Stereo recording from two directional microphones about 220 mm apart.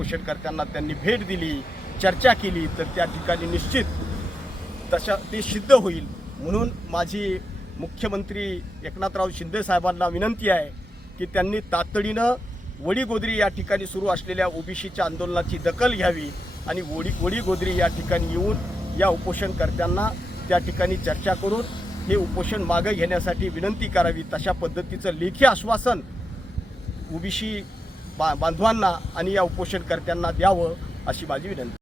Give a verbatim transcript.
शेतकऱ्यांना त्यांनी भेट दिली, चर्चा केली तर त्या ठिकाणी निश्चित तशा ते सिद्ध होईल. म्हणून माझी मुख्यमंत्री एकनाथराव शिंदे साहेबांना विनंती आहे की त्यांनी तातडीनं वडीगोद्री या ठिकाणी सुरू असलेल्या ओबीसीच्या आंदोलनाची दखल घ्यावी आणि वडी वडीगोद्री या ठिकाणी येऊन या उपोषणकर्त्यांना त्या ठिकाणी चर्चा करून हे उपोषण मागे घेण्यासाठी विनंती करावी. तशा पद्धतीचं लेखी आश्वासन ओबीसी बा बांधवांना आणि या उपोषणकर्त्यांना द्यावं अशी माझी विनंती.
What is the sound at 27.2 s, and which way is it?
Speech, centre (ahead or behind).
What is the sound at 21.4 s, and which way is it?
Speech, 25° left (ahead or behind).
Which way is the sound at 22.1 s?
5° left (ahead or behind).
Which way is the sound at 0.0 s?
5° left (ahead or behind).